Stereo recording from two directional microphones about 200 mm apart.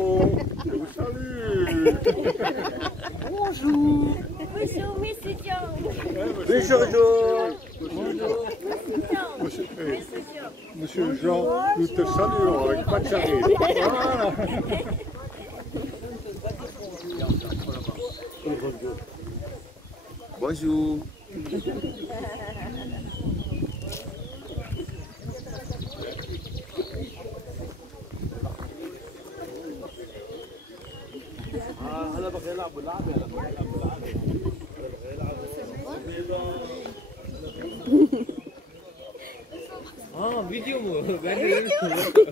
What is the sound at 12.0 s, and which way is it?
A woman's voice, centre (ahead or behind).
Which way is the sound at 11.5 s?
15° right (ahead or behind).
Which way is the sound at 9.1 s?
5° right (ahead or behind).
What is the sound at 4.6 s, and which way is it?
A woman's voice, 10° right (ahead or behind).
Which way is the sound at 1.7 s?
10° left (ahead or behind).